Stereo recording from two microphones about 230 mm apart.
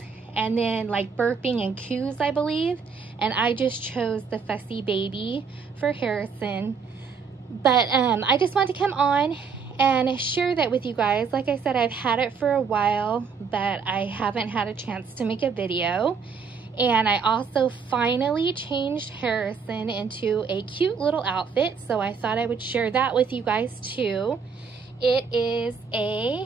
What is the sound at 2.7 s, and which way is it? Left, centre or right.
A woman's voice, centre.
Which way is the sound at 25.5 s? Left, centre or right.
Centre.